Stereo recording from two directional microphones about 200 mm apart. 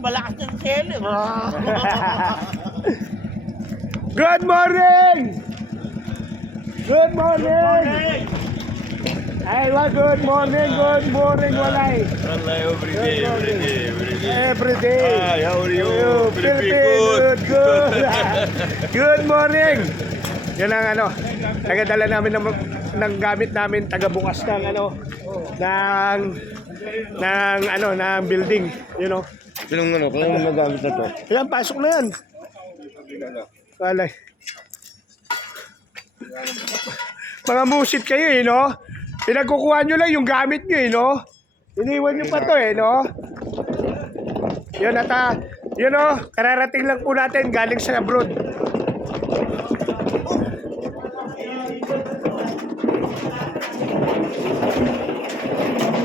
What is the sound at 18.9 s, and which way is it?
Speech, 15° right (ahead or behind).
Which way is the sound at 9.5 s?
20° right (ahead or behind).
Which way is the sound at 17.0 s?
Centre (ahead or behind).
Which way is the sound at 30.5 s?
35° left (ahead or behind).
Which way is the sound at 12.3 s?
10° left (ahead or behind).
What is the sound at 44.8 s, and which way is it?
Speech, 5° right (ahead or behind).